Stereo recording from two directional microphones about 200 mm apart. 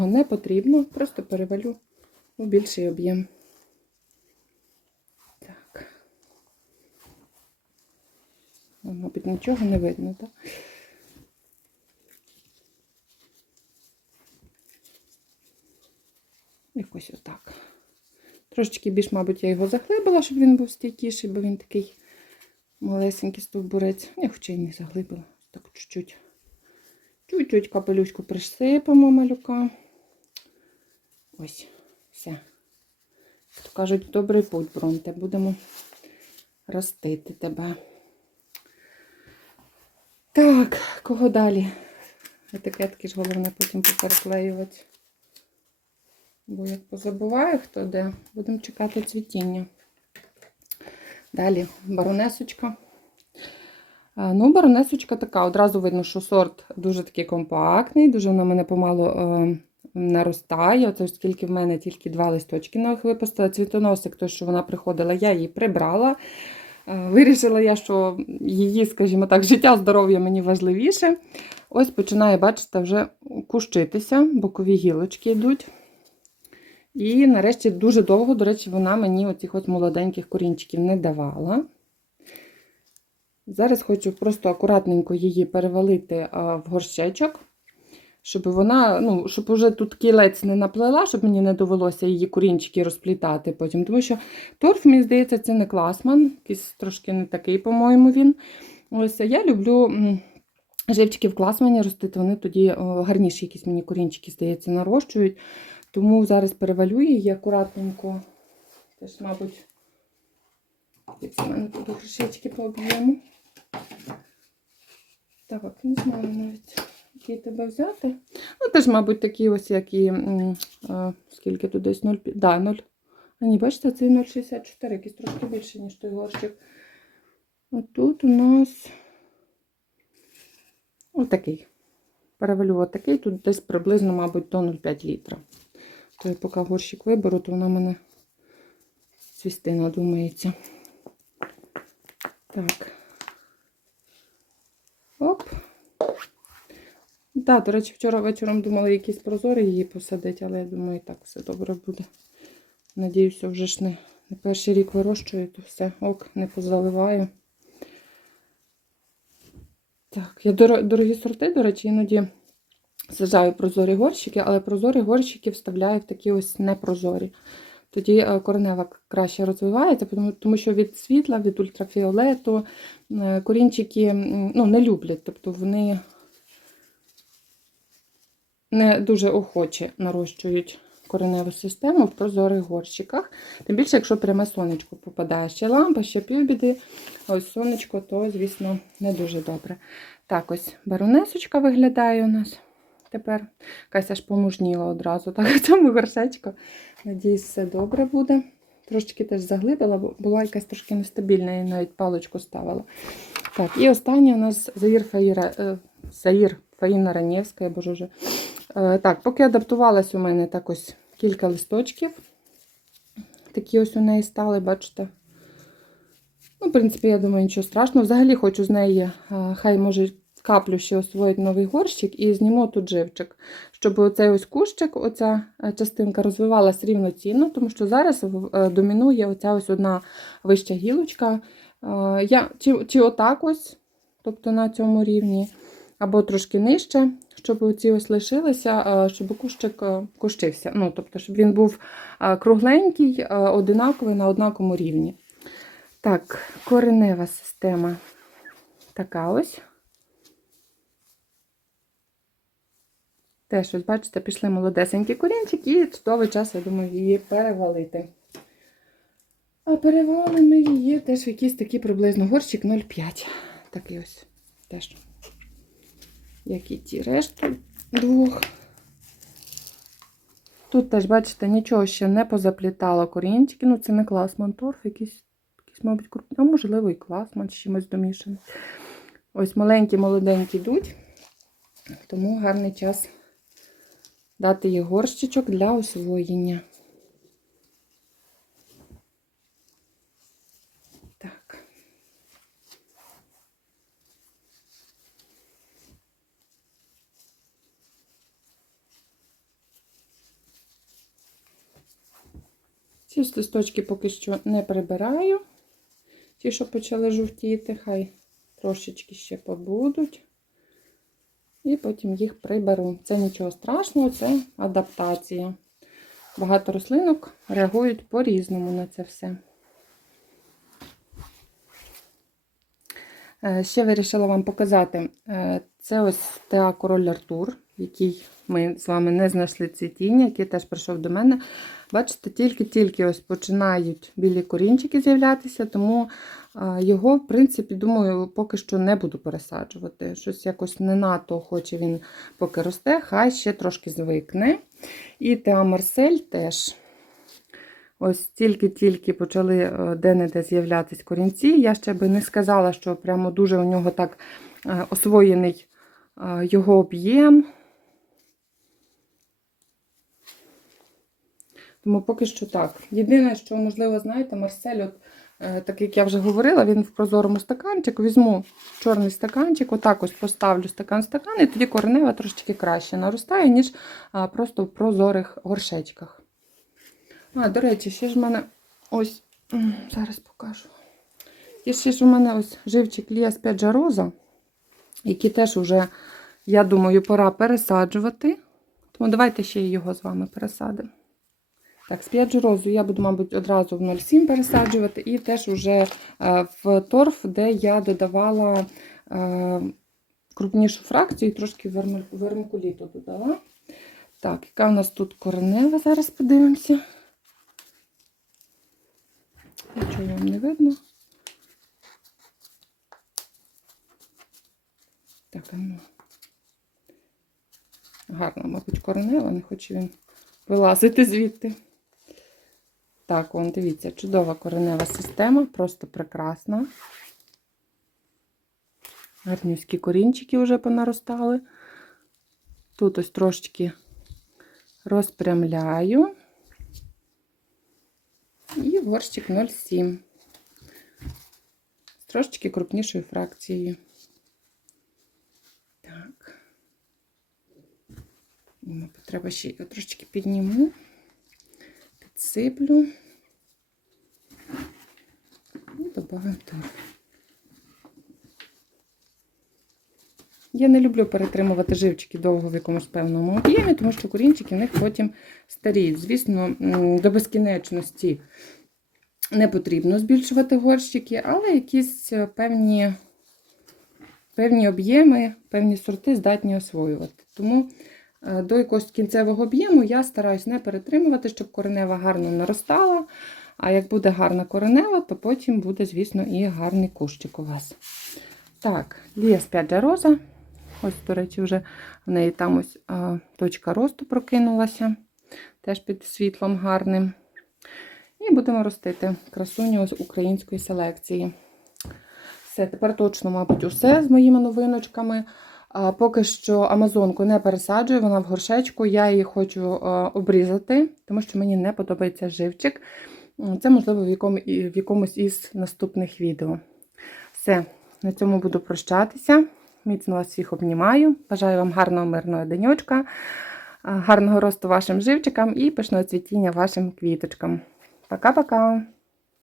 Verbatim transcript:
Не потрібно, просто перевалю у більший об'єм. Так. Мабуть, нічого не видно, так? Якось отак. Трошечки більш, мабуть, я його заглибила, щоб він був стійкіший, бо він такий малесенький стовбурець. Я хоча й не заглибила. Так, чуть-чуть. Чуть-чуть капелюшку присипаємо малюка. Ось, все. Як кажуть, добрий путь, Бронте. Будемо ростити тебе. Так, кого далі? Етикетки ж головне потім попереклеювати. Бо як позабуваю, хто де, будемо чекати цвітіння. Далі, баронесочка. Ну, баронесочка така, одразу видно, що сорт дуже такий компактний, дуже вона мене помалу е, наростає. Оце оскільки в мене тільки два листочки нових випустила. Цвітоносик, той, що вона приходила, я її прибрала. Е, вирішила я, що її, скажімо так, життя, здоров'я мені важливіше. Ось починає, бачите, вже кущитися, бокові гілочки йдуть. І нарешті дуже довго, до речі, вона мені оцих ось молоденьких корінчиків не давала. Зараз хочу просто акуратненько її перевалити в горщечок, щоб вона, ну, щоб уже тут кілець не наплела, щоб мені не довелося її корінчики розплітати потім. Тому що торф, мені здається, це не класман, якийсь трошки не такий, по-моєму, він. Ось, я люблю живчики в класмані ростити, вони тоді гарніші якісь мені корінчики, здається, нарощують. Тому зараз перевалю її акуратненько, теж, мабуть, в мене тут горщички по об'єму. Так, не знаю навіть, який тебе взяти. Ну, теж, мабуть, такі ось, як і, а, скільки тут десь, нуль п'ять, да, нуль. А ні, бачите, це нуль шістдесят чотири, якийсь трошки більше, ніж той горщик. А тут у нас отакий. Перевалю отакий, тут десь приблизно, мабуть, до нуль цілих п'ять літра. То я поки горщик виберу, то вона мене цвісти надумається. Так. Оп. Так, до речі, вчора вечором думала якісь прозорі її посадити, але я думаю, і так все добре буде. Надіюся, вже ж не, не перший рік вирощую, то все, ок, не позаливаю. Так, я дорогі сорти, до речі, іноді саджаю прозорі горщики, але прозорі горщики вставляю в такі ось непрозорі. Тоді коренева краще розвивається, тому що від світла, від ультрафіолету корінчики, ну, не люблять, тобто вони не дуже охоче нарощують кореневу систему в прозорих горщиках. Тим більше, якщо пряме сонечко попадає, ще лампа, ще півбіди, а ось сонечко, то, звісно, не дуже добре. Так, ось баронесочка виглядає у нас тепер. Якась аж помужніла одразу, так, в цьому горшечку. Надіюсь, все добре буде. Трошки теж заглибила, бо була якась трошки нестабільна, я навіть паличку ставила. Так, і остання у нас Заїр Фаїра, Заїр Фаїна Ранєвська, я боже вже. Так, поки адаптувалась у мене так ось кілька листочків. Такі ось у неї стали, бачите. Ну, в принципі, я думаю, нічого страшного. Взагалі хочу з неї, хай, може, каплю ще освоїть новий горщик і зніму тут живчик. Щоб оцей ось кущик, оця частинка розвивалась рівноцінно, тому що зараз домінує оця ось одна вища гілочка. Я, чи, чи отак ось, тобто на цьому рівні, або трошки нижче, щоб оці ось лишилися, щоб кущик кущився. Ну, тобто, щоб він був кругленький, одинаковий, на однаковому рівні. Так, коренева система така ось. Теж, ось, бачите, пішли молодесенький корінчик і чудовий час, я думаю, її перевалити. А перевалимо її теж в якийсь такий приблизно горщик нуль цілих п'ять. Такий ось теж. Як і ті решту двох. Тут теж, бачите, нічого ще не позаплітало корінчики. Ну, це не класман торф, якийсь Якийсь, мабуть, крупний, а можливо і класман з чимось домішаний. Ось маленькі, молоденькі йдуть, тому гарний час дати їх горщичок для освоєння. Так. Ці листочки поки що не прибираю. Ті, що почали жовтіти, хай трошечки ще побудуть. І потім їх приберу. Це нічого страшного, це адаптація. Багато рослинок реагують по-різному на це все. Ще вирішила вам показати, це ось Теа Король Артур, який ми з вами не знайшли цвітіння, який теж прийшов до мене. Бачите, тільки-тільки ось починають білі корінчики з'являтися, тому його, в принципі, думаю, поки що не буду пересаджувати. Щось якось не надто хоче він поки росте, хай ще трошки звикне. І Теа Марсель теж. Ось тільки-тільки почали де-не-де з'являтися корінці. Я ще би не сказала, що прямо дуже у нього так освоєний його об'єм. Тому поки що так. Єдине, що, можливо, знаєте, Марсель, от, так як я вже говорила, він в прозорому стаканчику. Візьму чорний стаканчик, отак ось поставлю стакан-стакан, і тоді коренева трошечки краще наростає, ніж просто в прозорих горшечках. А, до речі, ще ж в мене ось, зараз покажу. І ще ж у мене ось живчик Лія Спеджа Роза, який теж вже, я думаю, пора пересаджувати. Тому давайте ще його з вами пересадимо. Так, Спеджу Розу я буду, мабуть, одразу в нуль сім пересаджувати. І теж вже в торф, де я додавала крупнішу фракцію і трошки вермикуліту додала. Так, яка у нас тут коренева, зараз подивимося. Нічого вам не видно. Так, ну. Гарно, мабуть, коренева, не хоче він вилазити звідти. Так, вон, дивіться, чудова коренева система, просто прекрасна. Гарнюські корінчики вже понаростали. Тут ось трошечки розпрямляю. І горщик нуль сім. З трошечки крупнішою фракцією. Так. Мабуть, треба ще його трошечки підніму, підсиплю і добавимо торф. Я не люблю перетримувати живчики довго в якомусь певному об'ємі, тому що корінчики в них потім старіють. Звісно, до безкінечності не потрібно збільшувати горщики, але якісь певні, певні об'єми, певні сорти здатні освоювати. Тому до якогось кінцевого об'єму я стараюсь не перетримувати, щоб коренева гарно наростала. А як буде гарна коренева, то потім буде, звісно, і гарний кущик у вас. Так, Лія Спеджа Роза. Ось, до речі, вже в неї там ось а, точка росту прокинулася. Теж під світлом гарним. І будемо ростити красуню з української селекції. Все, тепер точно, мабуть, усе з моїми новиночками. А, поки що амазонку не пересаджую, вона в горшечку. Я її хочу а, обрізати, тому що мені не подобається живчик. Це, можливо, в, якому, в якомусь із наступних відео. Все, на цьому буду прощатися. Міцно вас всіх обнімаю. Бажаю вам гарного мирного денечка, гарного росту вашим живчикам і пишного цвітіння вашим квіточкам. Пока-пока!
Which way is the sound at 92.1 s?
25° left (ahead or behind).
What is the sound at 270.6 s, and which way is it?
Speech, 20° left (ahead or behind).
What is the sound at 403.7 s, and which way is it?
Speech, 35° left (ahead or behind).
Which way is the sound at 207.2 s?
25° left (ahead or behind).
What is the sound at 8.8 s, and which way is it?
Speech, 30° left (ahead or behind).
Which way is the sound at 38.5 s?
35° left (ahead or behind).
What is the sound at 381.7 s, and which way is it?
Speech, 30° left (ahead or behind).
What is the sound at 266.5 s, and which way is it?
Speech, 30° left (ahead or behind).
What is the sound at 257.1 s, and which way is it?
Speech, 50° left (ahead or behind).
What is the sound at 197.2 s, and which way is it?
Speech, 50° left (ahead or behind).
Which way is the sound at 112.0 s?
55° left (ahead or behind).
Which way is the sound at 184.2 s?
20° left (ahead or behind).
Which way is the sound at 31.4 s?
30° left (ahead or behind).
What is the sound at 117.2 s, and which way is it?
Speech, 50° left (ahead or behind).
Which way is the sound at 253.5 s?
15° left (ahead or behind).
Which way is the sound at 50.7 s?
40° left (ahead or behind).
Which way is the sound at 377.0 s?
55° left (ahead or behind).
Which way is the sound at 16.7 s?
35° left (ahead or behind).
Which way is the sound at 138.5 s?
35° left (ahead or behind).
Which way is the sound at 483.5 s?
35° left (ahead or behind).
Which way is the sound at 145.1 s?
35° left (ahead or behind).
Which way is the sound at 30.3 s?
35° left (ahead or behind).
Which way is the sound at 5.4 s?
45° left (ahead or behind).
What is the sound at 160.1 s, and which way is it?
Speech, 25° left (ahead or behind).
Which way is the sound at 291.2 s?
40° left (ahead or behind).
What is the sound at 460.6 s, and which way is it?
Speech, 40° left (ahead or behind).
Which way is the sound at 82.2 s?
35° left (ahead or behind).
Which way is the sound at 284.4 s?
25° left (ahead or behind).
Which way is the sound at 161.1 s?
25° left (ahead or behind).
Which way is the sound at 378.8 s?
Centre (ahead or behind).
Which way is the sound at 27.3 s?
40° left (ahead or behind).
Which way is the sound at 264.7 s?
30° left (ahead or behind).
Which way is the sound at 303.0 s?
30° left (ahead or behind).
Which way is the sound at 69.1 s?
25° left (ahead or behind).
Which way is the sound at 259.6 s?
50° left (ahead or behind).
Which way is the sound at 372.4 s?
20° left (ahead or behind).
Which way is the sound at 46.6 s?
45° left (ahead or behind).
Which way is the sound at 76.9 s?
35° left (ahead or behind).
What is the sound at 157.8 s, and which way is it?
Sniff, 30° left (ahead or behind).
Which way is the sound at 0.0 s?
30° left (ahead or behind).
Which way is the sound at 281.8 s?
50° left (ahead or behind).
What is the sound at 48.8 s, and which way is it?
Speech, 35° left (ahead or behind).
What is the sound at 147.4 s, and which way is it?
Speech, 35° left (ahead or behind).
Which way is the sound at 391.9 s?
30° left (ahead or behind).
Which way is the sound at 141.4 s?
35° left (ahead or behind).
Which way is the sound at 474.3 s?
50° left (ahead or behind).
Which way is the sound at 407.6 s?
25° left (ahead or behind).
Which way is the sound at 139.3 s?
30° left (ahead or behind).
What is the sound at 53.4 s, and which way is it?
Speech, 25° left (ahead or behind).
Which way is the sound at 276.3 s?
5° left (ahead or behind).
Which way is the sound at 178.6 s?
30° left (ahead or behind).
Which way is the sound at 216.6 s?
30° left (ahead or behind).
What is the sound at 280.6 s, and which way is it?
Speech, 40° left (ahead or behind).